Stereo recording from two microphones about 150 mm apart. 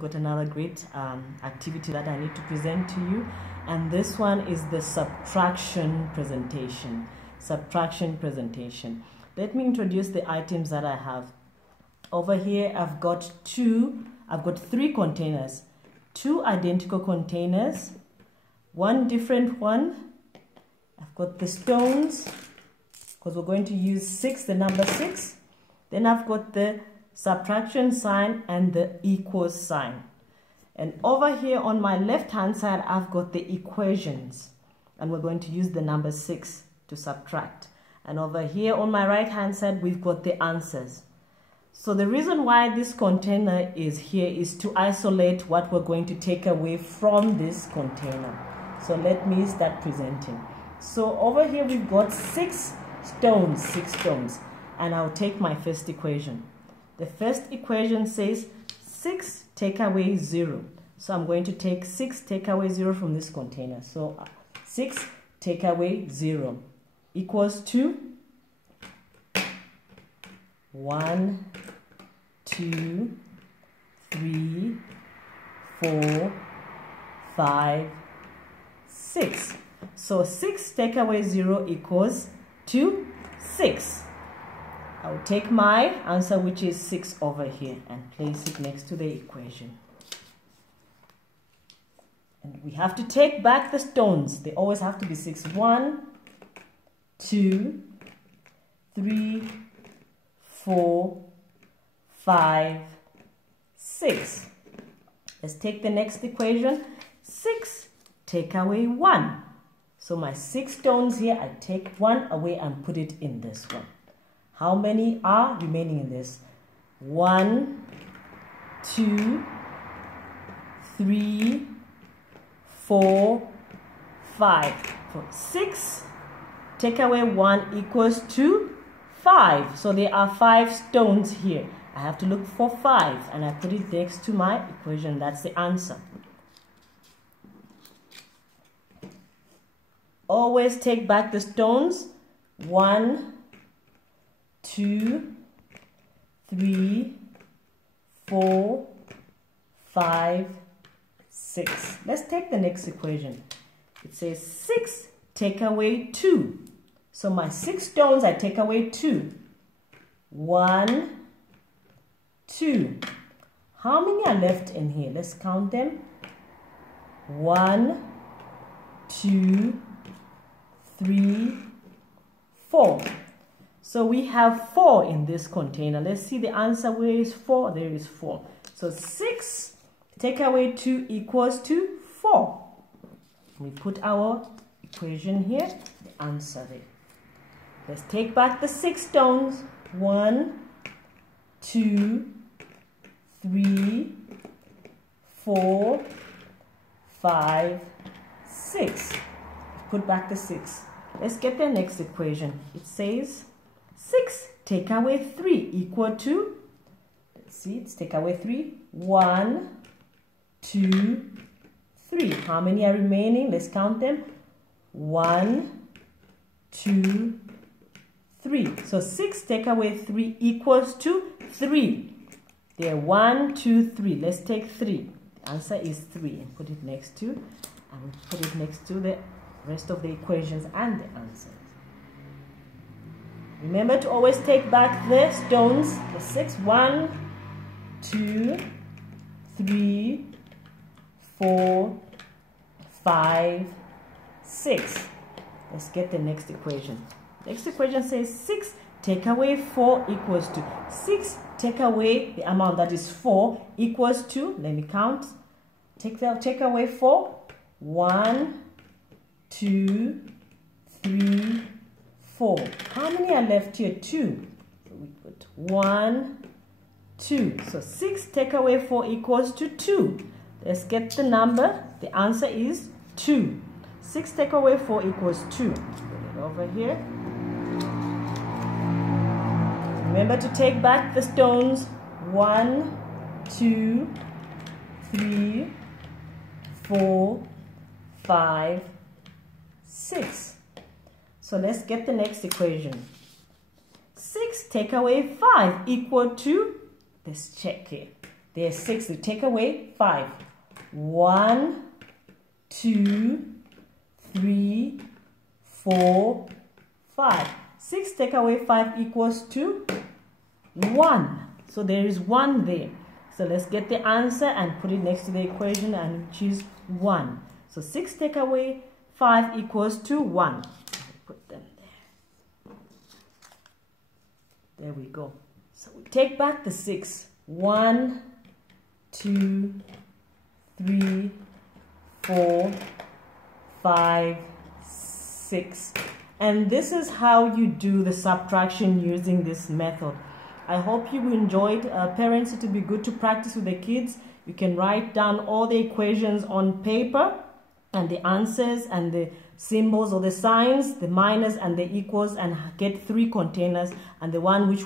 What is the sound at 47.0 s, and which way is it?
Speech, 35° right (ahead or behind).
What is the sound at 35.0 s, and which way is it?
Speech, 10° right (ahead or behind).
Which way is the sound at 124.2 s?
60° right (ahead or behind).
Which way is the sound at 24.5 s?
15° right (ahead or behind).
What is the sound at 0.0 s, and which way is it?
A woman's voice, 10° right (ahead or behind).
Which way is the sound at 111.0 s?
85° right.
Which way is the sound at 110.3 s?
70° right (ahead or behind).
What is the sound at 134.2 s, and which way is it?
Speech, 10° right (ahead or behind).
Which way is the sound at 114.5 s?
15° right (ahead or behind).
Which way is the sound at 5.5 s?
60° right (ahead or behind).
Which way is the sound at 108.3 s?
10° right (ahead or behind).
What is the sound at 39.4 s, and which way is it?
Speech, 20° right (ahead or behind).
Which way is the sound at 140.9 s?
5° right (ahead or behind).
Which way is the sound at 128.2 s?
5° right (ahead or behind).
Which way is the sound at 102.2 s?
15° right (ahead or behind).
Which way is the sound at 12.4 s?
15° right (ahead or behind).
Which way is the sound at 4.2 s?
10° right (ahead or behind).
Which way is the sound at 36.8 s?
15° right (ahead or behind).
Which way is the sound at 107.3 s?
55° right (ahead or behind).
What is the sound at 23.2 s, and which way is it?
A woman's voice, 15° right (ahead or behind).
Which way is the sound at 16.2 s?
45° right (ahead or behind).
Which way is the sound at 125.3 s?
50° right (ahead or behind).